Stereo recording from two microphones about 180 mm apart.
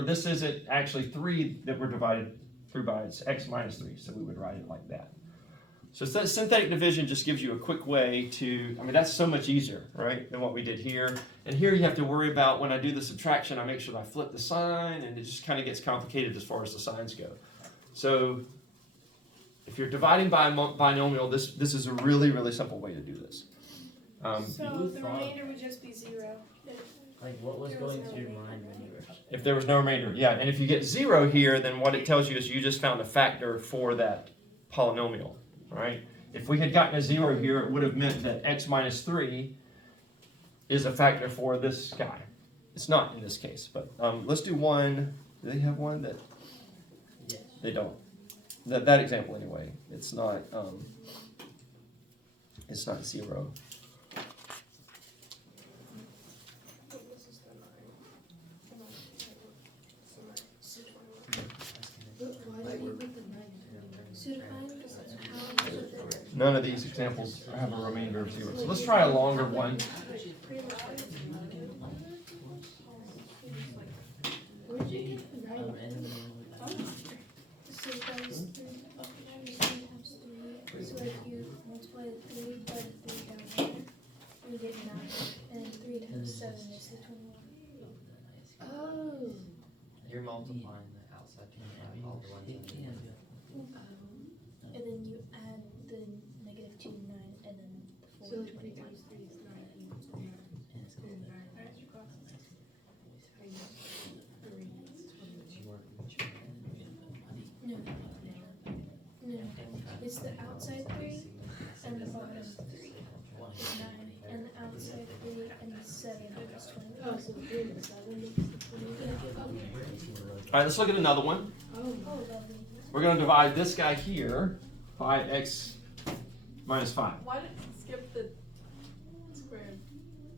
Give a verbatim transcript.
This isn't actually three that we're divided through by, it's x minus three, so we would write it like that. So that synthetic division just gives you a quick way to, I mean, that's so much easier, right, than what we did here. And here you have to worry about when I do the subtraction, I make sure that I flip the sign, and it just kind of gets complicated as far as the signs go. So if you're dividing by a binomial, this, this is a really, really simple way to do this. Um, so the remainder would just be zero. Like, what was going through your mind when you were... If there was no remainder, yeah. And if you get zero here, then what it tells you is you just found a factor for that polynomial. Right? If we had gotten a zero here, it would have meant that x minus three is a factor for this guy. It's not in this case, but um, let's do one. Do they have one that? Yes. They don't. That that example anyway. It's not. Um, it's not zero. None of these examples have a remainder of zero. So let's try a longer one. Oh. You're multiplying the outside twenty-five, all the ones in the and then you add the negative two and nine, and then the four. So three times three is nine, and it's nine. And it's nine. Alright, your class. Three is no, no, no. It's the outside three and the bottom three is nine, and the outside three and the seven is twenty. Oh, so three and seven makes twenty. All right, let's look at another one. Oh, lovely. We're going to divide this guy here by x minus five. Why did you skip the squared?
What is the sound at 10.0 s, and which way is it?
Speech, 20° left (ahead or behind).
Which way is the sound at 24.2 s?
10° left (ahead or behind).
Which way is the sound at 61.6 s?
Centre (ahead or behind).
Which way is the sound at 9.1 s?
35° left (ahead or behind).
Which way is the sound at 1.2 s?
15° left (ahead or behind).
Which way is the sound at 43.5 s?
25° left (ahead or behind).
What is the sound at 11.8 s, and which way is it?
Speech, 35° left (ahead or behind).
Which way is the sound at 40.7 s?
20° left (ahead or behind).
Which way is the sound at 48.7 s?
25° left (ahead or behind).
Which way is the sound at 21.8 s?
25° left (ahead or behind).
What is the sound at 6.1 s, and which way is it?
Speech, 35° left (ahead or behind).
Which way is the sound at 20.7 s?
35° left (ahead or behind).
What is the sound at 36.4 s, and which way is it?
Speech, 20° left (ahead or behind).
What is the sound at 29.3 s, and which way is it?
Speech, 30° left (ahead or behind).